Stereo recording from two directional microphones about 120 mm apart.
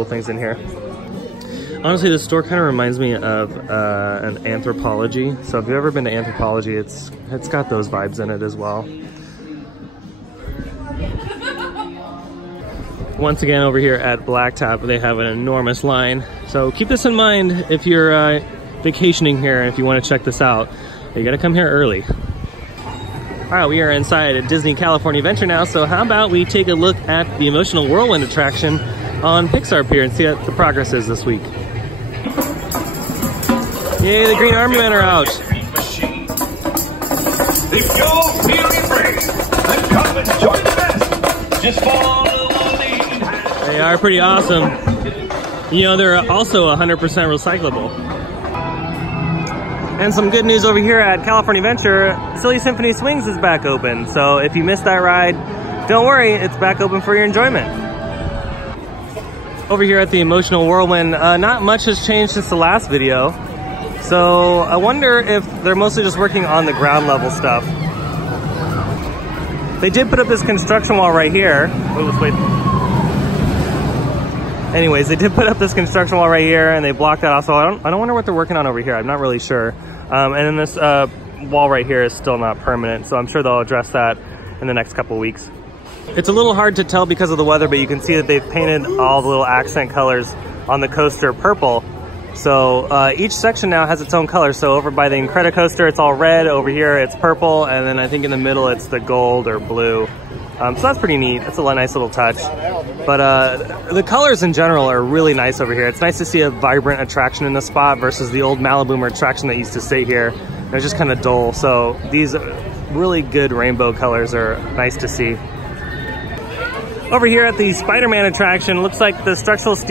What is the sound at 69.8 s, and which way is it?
A man's voice, 25° right (ahead or behind).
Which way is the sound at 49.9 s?
25° right (ahead or behind).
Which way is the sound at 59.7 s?
35° right (ahead or behind).